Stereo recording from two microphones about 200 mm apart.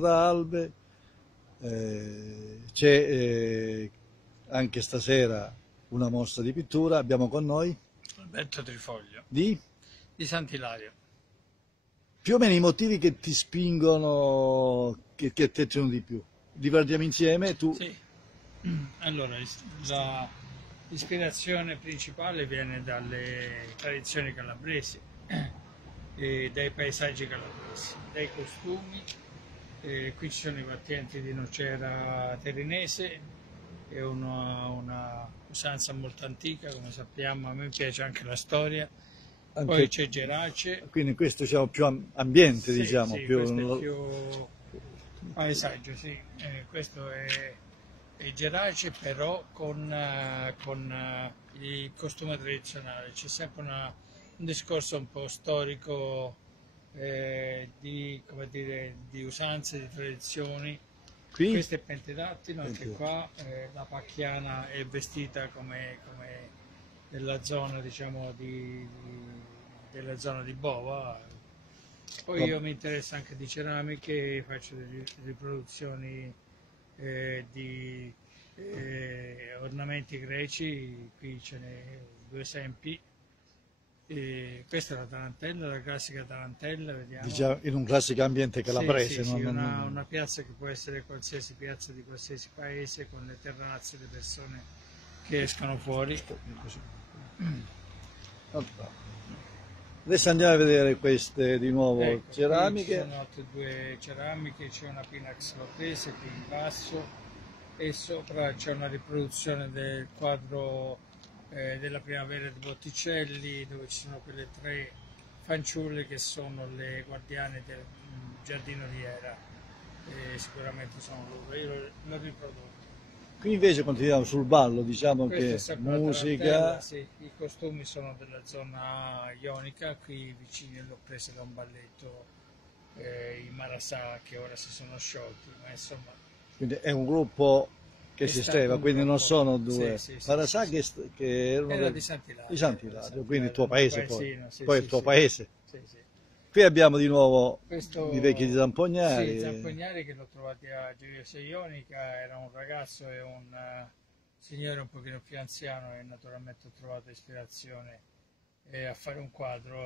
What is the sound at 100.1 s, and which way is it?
Speech, 10° left (ahead or behind).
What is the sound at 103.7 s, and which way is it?
Speech, 60° left (ahead or behind).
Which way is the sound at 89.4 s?
55° right (ahead or behind).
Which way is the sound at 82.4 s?
45° right (ahead or behind).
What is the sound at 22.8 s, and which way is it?
Speech, 50° right (ahead or behind).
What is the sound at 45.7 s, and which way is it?
Speech, 10° right (ahead or behind).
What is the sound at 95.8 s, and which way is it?
Speech, 30° right (ahead or behind).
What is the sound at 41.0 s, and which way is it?
A man's voice, 10° left (ahead or behind).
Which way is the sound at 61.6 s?
40° right (ahead or behind).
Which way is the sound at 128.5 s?
55° left (ahead or behind).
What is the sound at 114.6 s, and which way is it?
Speech, 50° left (ahead or behind).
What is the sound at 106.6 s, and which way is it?
Speech, 55° left (ahead or behind).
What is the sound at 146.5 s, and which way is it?
A man's voice, centre (ahead or behind).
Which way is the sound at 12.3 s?
15° left (ahead or behind).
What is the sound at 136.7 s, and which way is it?
A man's voice, 5° left (ahead or behind).